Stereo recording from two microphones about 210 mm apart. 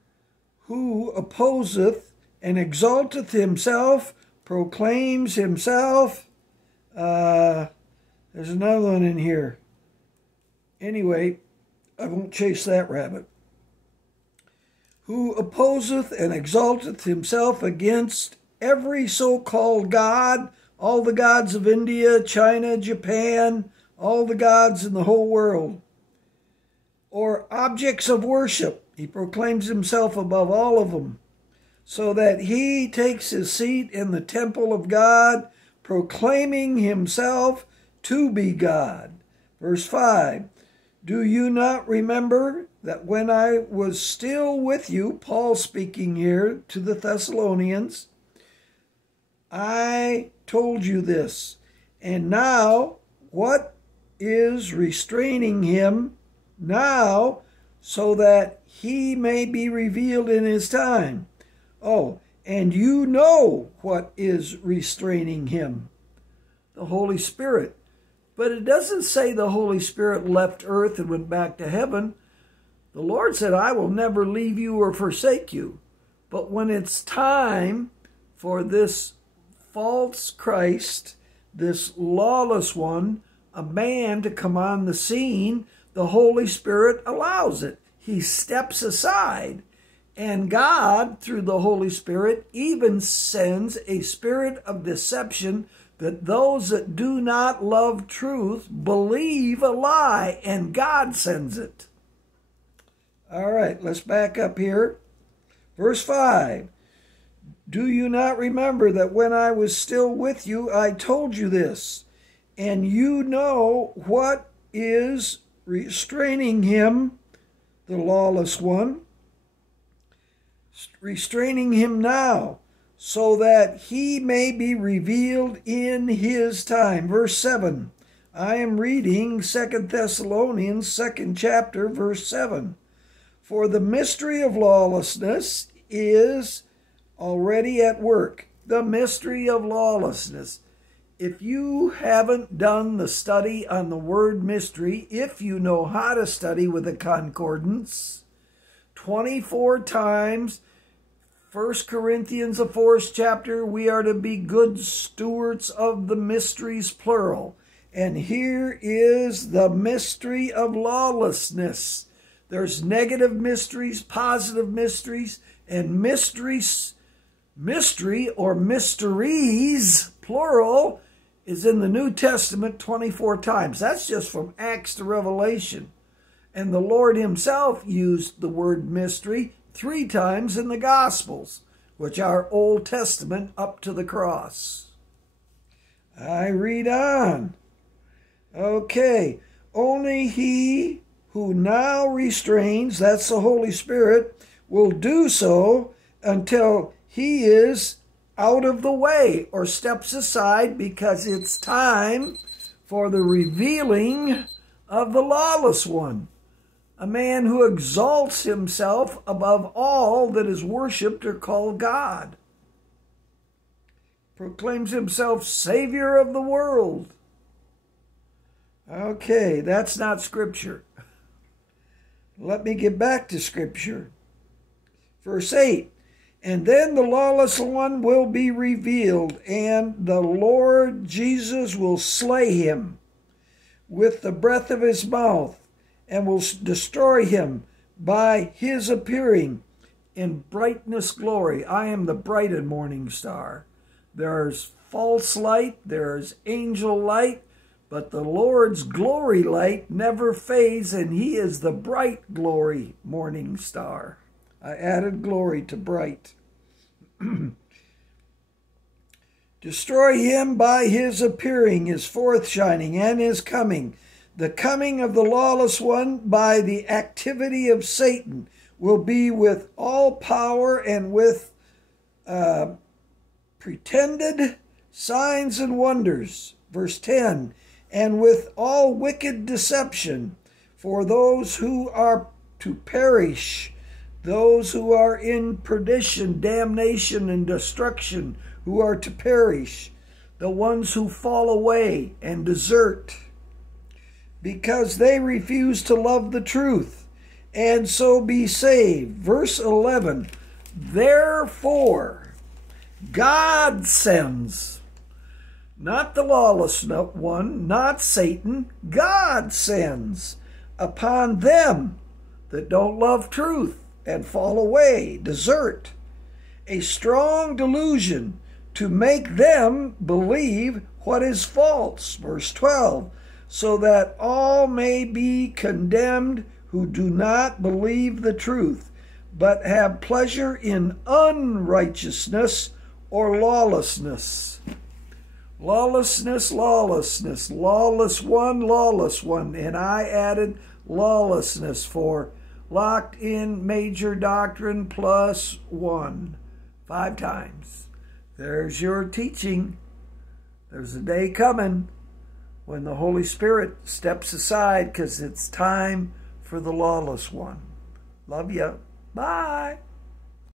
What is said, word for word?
Who opposeth and exalteth himself, proclaims himself. Uh, there's another one in here. Anyway, I won't chase that rabbit. Who opposeth and exalteth himself against every so-called God, all the gods of India, China, Japan, all the gods in the whole world, or objects of worship. He proclaims himself above all of them, so that he takes his seat in the temple of God, proclaiming himself to be God. Verse five, do you not remember that when I was still with you, Paul speaking here to the Thessalonians, I told you this, and now what is restraining him now, so that he may be revealed in his time? Oh, and you know what is restraining him. The Holy Spirit. But it doesn't say the Holy Spirit left earth and went back to heaven. The Lord said, I will never leave you or forsake you. But when it's time for this false Christ, this lawless one, a man to come on the scene, the Holy Spirit allows it. He steps aside. And God, through the Holy Spirit, even sends a spirit of deception that those that do not love truth believe a lie, and God sends it. All right, let's back up here. Verse five. Do you not remember that when I was still with you, I told you this, and you know what is restraining him, the lawless one, restraining him now, so that he may be revealed in his time. Verse seven. I am reading Second Thessalonians, second chapter, verse seven. For the mystery of lawlessness is already at work. The mystery of lawlessness. If you haven't done the study on the word mystery, if you know how to study with a concordance, twenty-four times, First Corinthians, the fourth chapter, we are to be good stewards of the mysteries, plural. And here is the mystery of lawlessness. There's negative mysteries, positive mysteries, and mysteries, mystery or mysteries, plural, is in the New Testament twenty-four times. That's just from Acts to Revelation. And the Lord himself used the word mystery three times in the Gospels, which are Old Testament up to the cross. I read on. Okay. Only he who now restrains, that's the Holy Spirit, will do so until he is out of the way or steps aside, because it's time for the revealing of the lawless one, a man who exalts himself above all that is worshipped or called God, proclaims himself Savior of the world. Okay, that's not Scripture. Let me get back to Scripture. Verse eight, and then the lawless one will be revealed, and the Lord Jesus will slay him with the breath of his mouth, and will destroy him by his appearing in brightness glory. I am the bright and morning star. There's false light, there's angel light, but the Lord's glory light never fades, and he is the bright glory morning star. I added glory to bright. Destroy him by his appearing, his forth shining, and his coming. The coming of the lawless one by the activity of Satan will be with all power and with uh, pretended signs and wonders. Verse ten, and with all wicked deception for those who are to perish, those who are in perdition, damnation, and destruction, who are to perish, the ones who fall away and desert, because they refuse to love the truth, and so be saved. Verse eleven, therefore God sends, not the lawless one, not Satan, God sends upon them that don't love truth and fall away, desert, a strong delusion to make them believe what is false. Verse twelve, so that all may be condemned who do not believe the truth, but have pleasure in unrighteousness or lawlessness. Lawlessness, lawlessness, lawless one, lawless one. And I added lawlessness for locked in major doctrine plus one. Five times. There's your teaching. There's a day coming when the Holy Spirit steps aside, because it's time for the lawless one. Love you. Bye.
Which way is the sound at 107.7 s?
Centre (ahead or behind).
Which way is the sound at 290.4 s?
10° right (ahead or behind).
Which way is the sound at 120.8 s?
Centre (ahead or behind).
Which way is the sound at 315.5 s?
Centre (ahead or behind).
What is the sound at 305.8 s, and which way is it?
Speech, 10° right (ahead or behind).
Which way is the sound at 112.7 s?
Centre (ahead or behind).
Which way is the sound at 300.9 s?
10° right (ahead or behind).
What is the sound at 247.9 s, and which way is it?
Speech, 10° right (ahead or behind).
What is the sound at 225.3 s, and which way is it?
Speech, centre (ahead or behind).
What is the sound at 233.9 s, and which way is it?
Speech, centre (ahead or behind).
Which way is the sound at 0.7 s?
Centre (ahead or behind).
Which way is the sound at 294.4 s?
Centre (ahead or behind).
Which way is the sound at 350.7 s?
10° right (ahead or behind).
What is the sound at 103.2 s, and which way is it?
Speech, centre (ahead or behind).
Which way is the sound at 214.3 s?
Centre (ahead or behind).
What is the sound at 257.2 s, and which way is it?
Throat clearing, centre (ahead or behind).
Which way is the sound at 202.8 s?
5° right (ahead or behind).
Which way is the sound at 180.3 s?
10° right (ahead or behind).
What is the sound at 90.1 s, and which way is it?
Speech, 10° right (ahead or behind).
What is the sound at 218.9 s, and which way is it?
Speech, centre (ahead or behind).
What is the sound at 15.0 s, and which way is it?
Speech, centre (ahead or behind).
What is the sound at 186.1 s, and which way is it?
Speech, centre (ahead or behind).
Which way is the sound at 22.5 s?
Centre (ahead or behind).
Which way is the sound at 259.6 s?
Centre (ahead or behind).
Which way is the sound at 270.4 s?
Centre (ahead or behind).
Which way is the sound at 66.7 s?
10° right (ahead or behind).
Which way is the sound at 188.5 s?
Centre (ahead or behind).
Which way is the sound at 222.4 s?
Centre (ahead or behind).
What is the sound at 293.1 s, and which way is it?
Speech, centre (ahead or behind).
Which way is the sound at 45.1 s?
Centre (ahead or behind).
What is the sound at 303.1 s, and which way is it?
Speech, 5° right (ahead or behind).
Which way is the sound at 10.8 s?
Centre (ahead or behind).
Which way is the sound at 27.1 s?
Centre (ahead or behind).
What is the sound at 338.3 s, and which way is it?
Speech, 10° right (ahead or behind).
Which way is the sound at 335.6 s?
10° right (ahead or behind).